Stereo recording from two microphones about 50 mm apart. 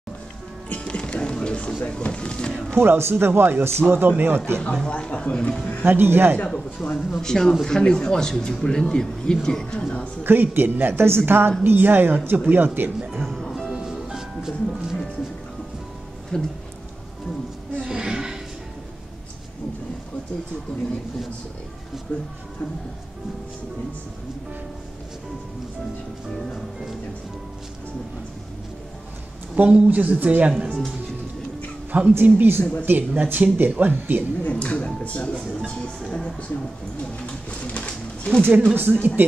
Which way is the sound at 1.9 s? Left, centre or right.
Left.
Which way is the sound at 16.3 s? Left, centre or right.
Centre.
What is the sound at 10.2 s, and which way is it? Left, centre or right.
Speech, right.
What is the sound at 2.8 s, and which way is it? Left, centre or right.
Speech, right.